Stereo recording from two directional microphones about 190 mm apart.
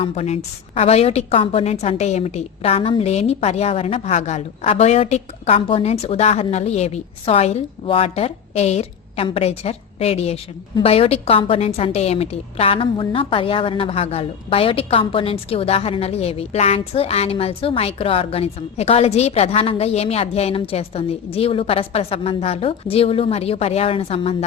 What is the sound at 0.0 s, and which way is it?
A woman's voice, 35° left (ahead or behind).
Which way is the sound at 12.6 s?
30° left (ahead or behind).